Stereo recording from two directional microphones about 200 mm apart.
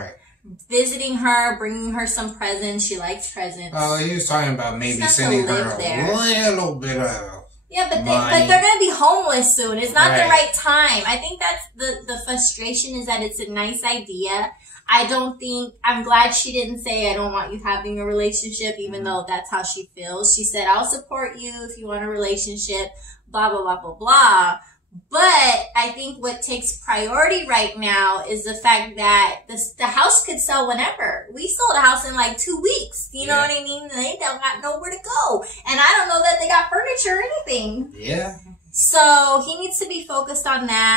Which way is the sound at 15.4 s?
10° right (ahead or behind).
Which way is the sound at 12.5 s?
10° right (ahead or behind).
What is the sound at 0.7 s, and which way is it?
A woman's voice, 10° right (ahead or behind).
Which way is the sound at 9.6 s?
15° right (ahead or behind).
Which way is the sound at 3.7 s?
10° left (ahead or behind).